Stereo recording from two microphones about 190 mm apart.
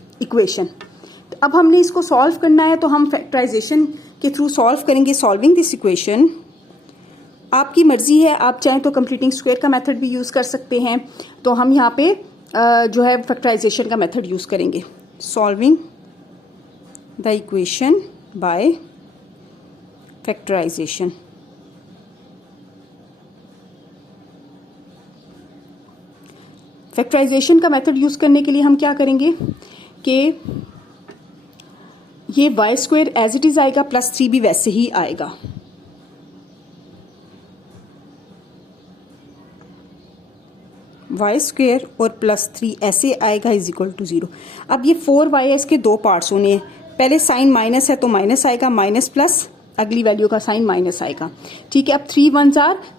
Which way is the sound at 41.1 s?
30° left (ahead or behind).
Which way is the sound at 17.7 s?
30° left (ahead or behind).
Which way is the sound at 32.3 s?
25° left (ahead or behind).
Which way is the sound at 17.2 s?
30° left (ahead or behind).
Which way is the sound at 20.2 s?
30° left (ahead or behind).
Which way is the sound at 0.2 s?
20° left (ahead or behind).